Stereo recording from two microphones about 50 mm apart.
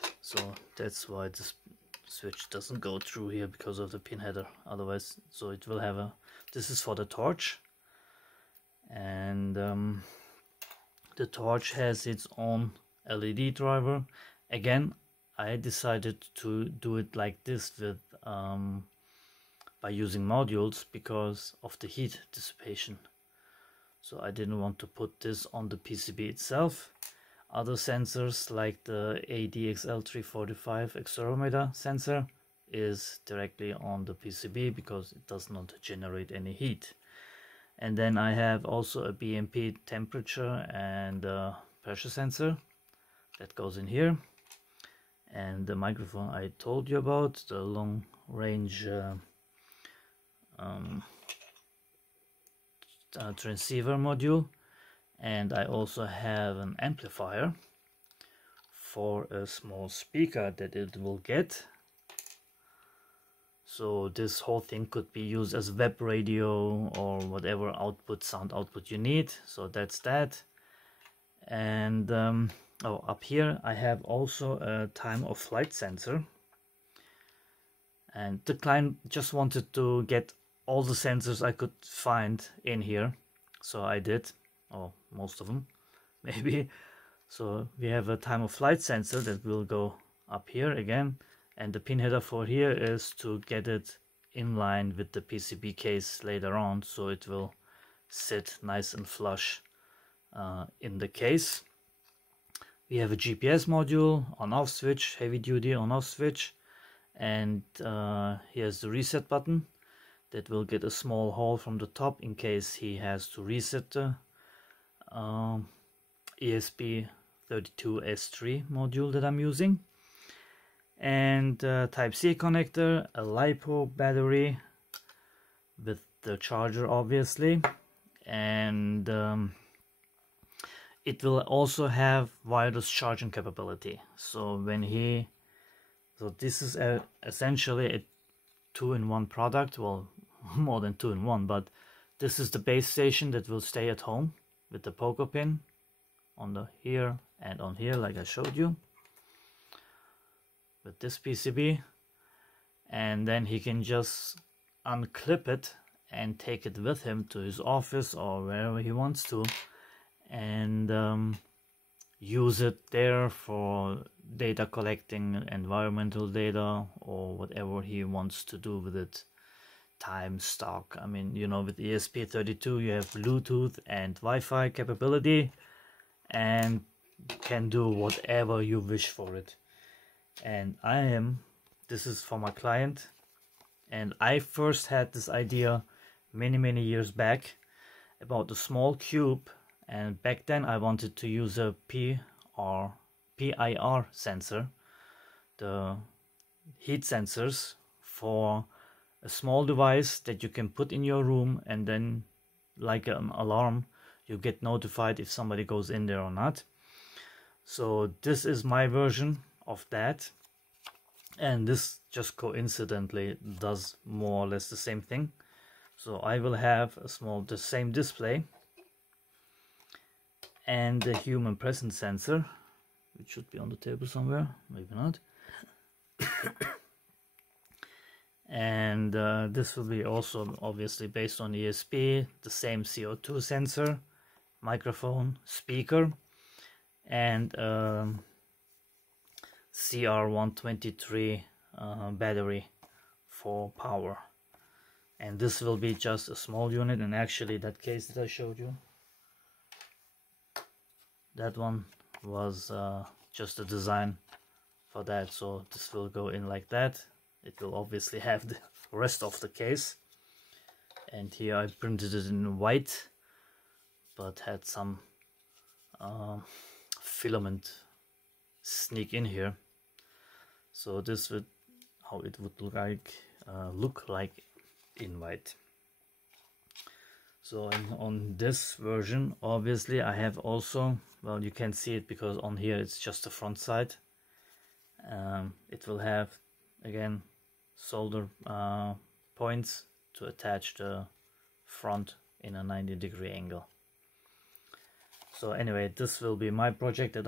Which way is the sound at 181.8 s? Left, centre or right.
Left.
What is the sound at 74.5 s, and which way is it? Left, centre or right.
Speech, centre.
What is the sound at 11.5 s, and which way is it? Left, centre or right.
Speech, centre.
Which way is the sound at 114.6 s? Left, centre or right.
Left.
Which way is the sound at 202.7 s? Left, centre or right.
Left.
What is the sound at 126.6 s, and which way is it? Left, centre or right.
Speech, left.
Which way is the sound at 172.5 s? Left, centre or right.
Left.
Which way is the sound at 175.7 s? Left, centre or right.
Left.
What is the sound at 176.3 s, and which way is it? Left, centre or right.
Speech, left.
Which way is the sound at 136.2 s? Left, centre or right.
Left.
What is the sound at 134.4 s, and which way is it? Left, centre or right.
Speech, left.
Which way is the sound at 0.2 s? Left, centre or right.
Centre.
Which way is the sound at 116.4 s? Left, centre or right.
Left.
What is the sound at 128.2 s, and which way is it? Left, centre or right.
Speech, centre.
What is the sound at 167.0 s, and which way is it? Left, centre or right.
Speech, centre.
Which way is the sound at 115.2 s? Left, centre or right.
Centre.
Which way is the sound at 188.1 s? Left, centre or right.
Left.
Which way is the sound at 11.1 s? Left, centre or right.
Centre.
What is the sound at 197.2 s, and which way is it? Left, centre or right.
Speech, centre.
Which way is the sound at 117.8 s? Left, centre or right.
Centre.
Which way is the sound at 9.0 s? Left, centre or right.
Centre.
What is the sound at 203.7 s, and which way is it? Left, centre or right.
Speech, centre.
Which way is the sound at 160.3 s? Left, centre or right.
Centre.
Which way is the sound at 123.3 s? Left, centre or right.
Left.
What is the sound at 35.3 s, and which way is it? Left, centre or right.
Speech, centre.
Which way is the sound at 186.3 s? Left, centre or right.
Left.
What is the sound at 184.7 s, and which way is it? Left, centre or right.
Speech, left.